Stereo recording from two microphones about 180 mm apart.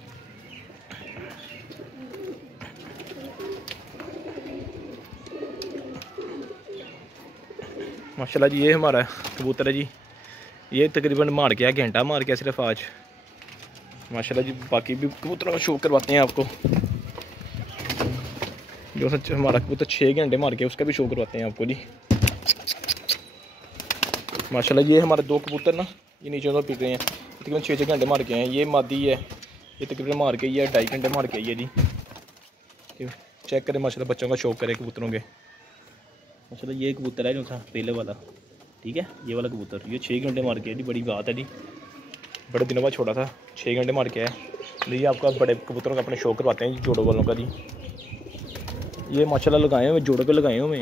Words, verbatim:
माशाल्लाह जी। ये हमारा कबूतर है जी, ये तकरीबन मार गया, घंटा मार गया सिर्फ आज माशाल्लाह जी। बाकी भी कबूतरों को शो करवाते हैं आपको, जो हमारा कबूतर छः घंटे मार के उसका भी शो करवाते हैं आपको जी माशाल्लाह। ये हमारे दो कबूतर ना ये नीचे तो पिक रहे हैं, तकरीबन छः छः घंटे मार के हैं। ये मादी है, ये तकरीबन मार के ये ढाई घंटे मार के आई है जी। चेक करें माशाल्लाह, बच्चों का शौक करें कबूतरों के माशाल्लाह। ये कबूतर है जो था पहले वाला, ठीक है, ये वाला कबूतर ये छः घंटे मार के है जी। बड़ी बात है जी, बड़े दिनों बाद छोड़ा था, छः घंटे मार के है। ये आपका बड़े कबूतरों का अपने शौक करवाते हैं जी, जोड़ों वालों का जी। ये माशाल्लाह लगाए हुए जोड़ों पे लगाए हुए हैं।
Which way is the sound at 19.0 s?
15° left (ahead or behind).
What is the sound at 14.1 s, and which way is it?
A man's voice, 5° left (ahead or behind).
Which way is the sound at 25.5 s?
5° right (ahead or behind).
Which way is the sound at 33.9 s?
Centre (ahead or behind).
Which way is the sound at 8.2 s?
15° left (ahead or behind).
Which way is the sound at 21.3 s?
25° left (ahead or behind).